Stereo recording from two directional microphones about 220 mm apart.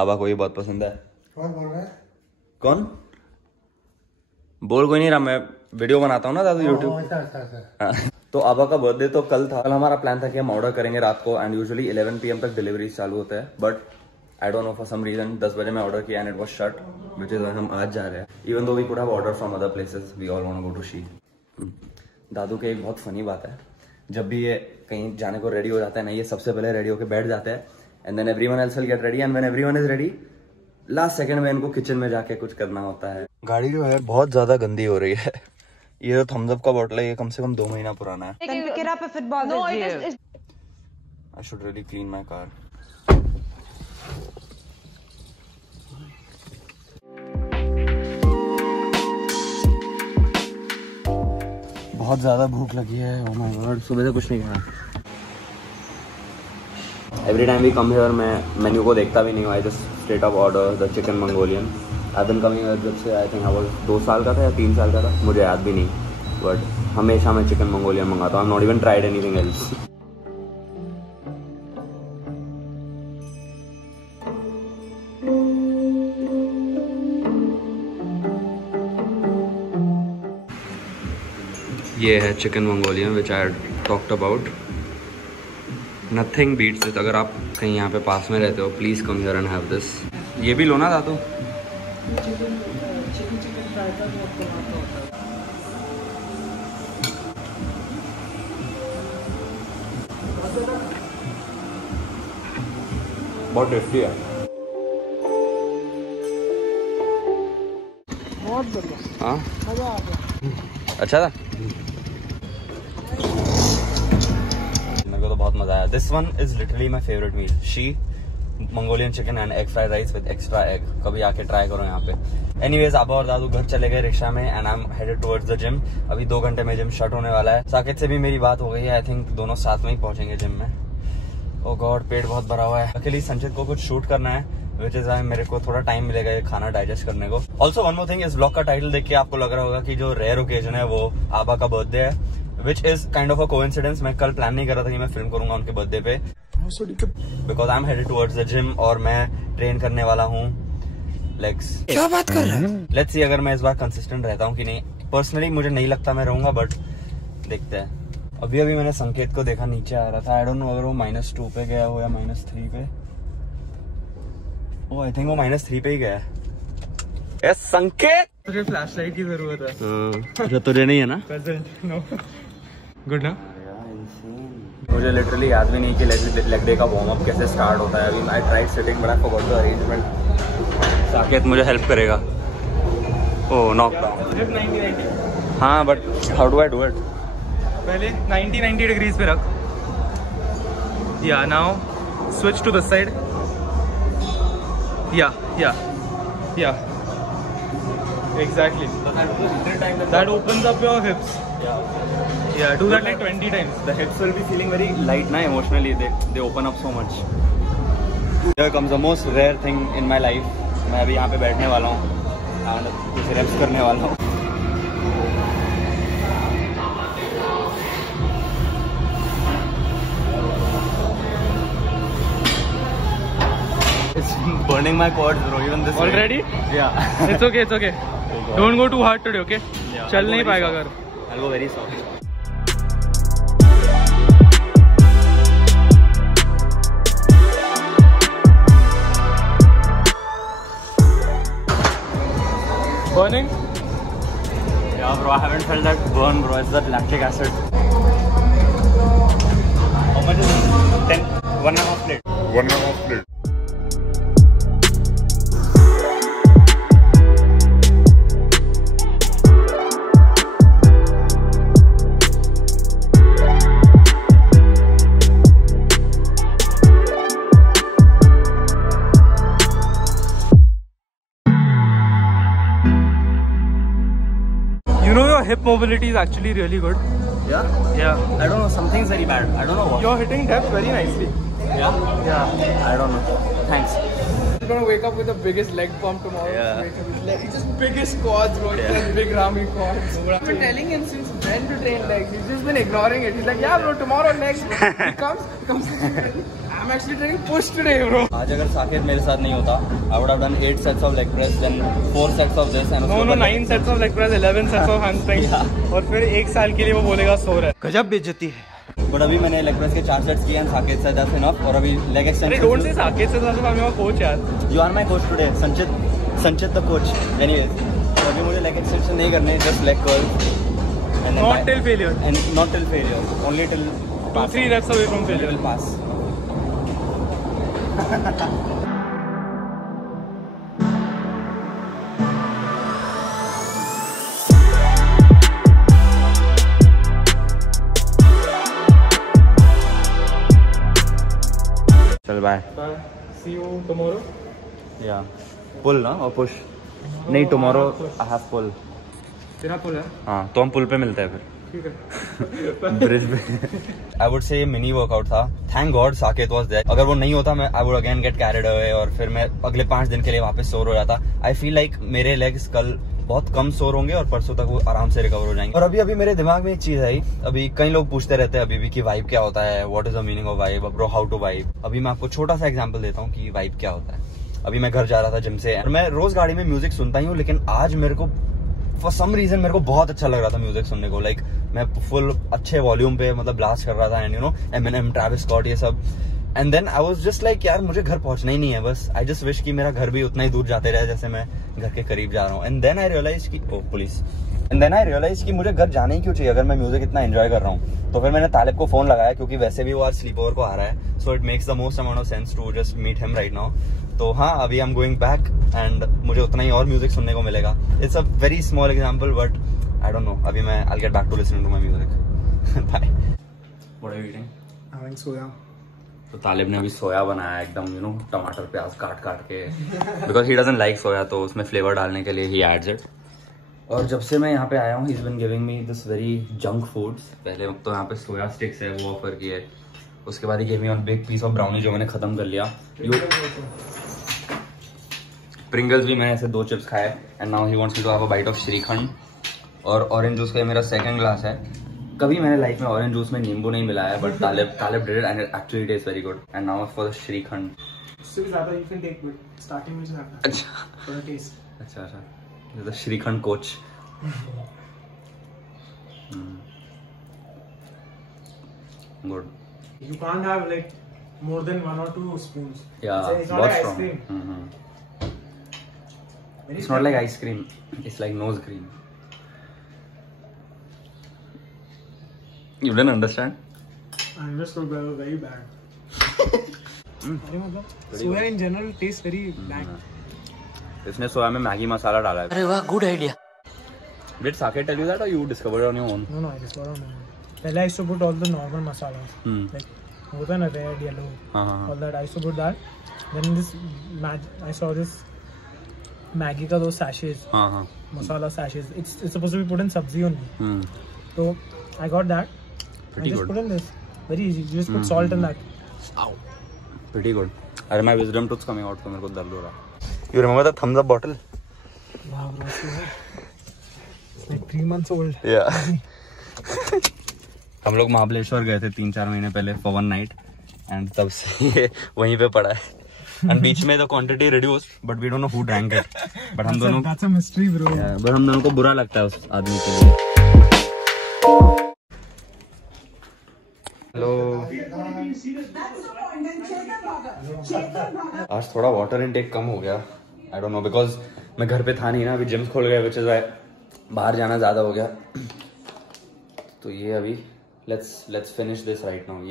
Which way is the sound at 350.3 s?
5° right (ahead or behind).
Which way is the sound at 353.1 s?
10° right (ahead or behind).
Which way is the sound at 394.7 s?
10° left (ahead or behind).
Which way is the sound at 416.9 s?
10° left (ahead or behind).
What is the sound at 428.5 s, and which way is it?
Speech, centre (ahead or behind).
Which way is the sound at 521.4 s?
25° left (ahead or behind).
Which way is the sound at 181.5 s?
Centre (ahead or behind).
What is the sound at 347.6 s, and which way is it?
A man's voice, 30° right (ahead or behind).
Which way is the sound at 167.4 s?
10° right (ahead or behind).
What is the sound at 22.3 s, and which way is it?
A man's voice, 15° left (ahead or behind).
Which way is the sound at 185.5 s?
Centre (ahead or behind).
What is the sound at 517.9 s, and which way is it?
Speech, 45° left (ahead or behind).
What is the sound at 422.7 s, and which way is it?
Speech, 40° left (ahead or behind).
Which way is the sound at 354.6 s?
15° left (ahead or behind).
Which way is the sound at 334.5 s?
Centre (ahead or behind).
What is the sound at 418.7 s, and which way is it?
Speech, 15° left (ahead or behind).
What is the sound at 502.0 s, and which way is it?
Speech, 10° left (ahead or behind).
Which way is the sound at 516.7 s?
10° left (ahead or behind).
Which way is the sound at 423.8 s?
5° left (ahead or behind).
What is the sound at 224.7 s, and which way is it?
Speech, 10° left (ahead or behind).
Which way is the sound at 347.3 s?
5° right (ahead or behind).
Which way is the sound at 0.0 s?
Centre (ahead or behind).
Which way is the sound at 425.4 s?
15° left (ahead or behind).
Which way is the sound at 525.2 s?
10° left (ahead or behind).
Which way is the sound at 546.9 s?
15° left (ahead or behind).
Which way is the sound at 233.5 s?
Centre (ahead or behind).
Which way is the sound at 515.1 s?
15° left (ahead or behind).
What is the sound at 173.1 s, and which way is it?
Speech, centre (ahead or behind).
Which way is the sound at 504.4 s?
10° left (ahead or behind).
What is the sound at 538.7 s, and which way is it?
Speech, 15° left (ahead or behind).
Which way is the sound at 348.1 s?
15° right (ahead or behind).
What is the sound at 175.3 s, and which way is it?
Speech, 15° left (ahead or behind).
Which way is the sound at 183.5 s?
10° left (ahead or behind).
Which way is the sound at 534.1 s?
Centre (ahead or behind).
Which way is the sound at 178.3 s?
15° left (ahead or behind).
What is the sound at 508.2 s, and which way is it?
Speech, 20° left (ahead or behind).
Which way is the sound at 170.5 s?
70° right (ahead or behind).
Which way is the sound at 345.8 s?
30° right (ahead or behind).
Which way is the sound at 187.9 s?
5° right (ahead or behind).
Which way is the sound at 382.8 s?
25° left (ahead or behind).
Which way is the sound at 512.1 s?
10° left (ahead or behind).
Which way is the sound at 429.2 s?
20° left (ahead or behind).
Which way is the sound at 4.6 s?
Centre (ahead or behind).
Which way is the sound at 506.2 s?
20° right (ahead or behind).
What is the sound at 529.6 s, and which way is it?
Music, centre (ahead or behind).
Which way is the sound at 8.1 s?
15° left (ahead or behind).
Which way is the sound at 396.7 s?
15° left (ahead or behind).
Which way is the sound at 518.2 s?
20° left (ahead or behind).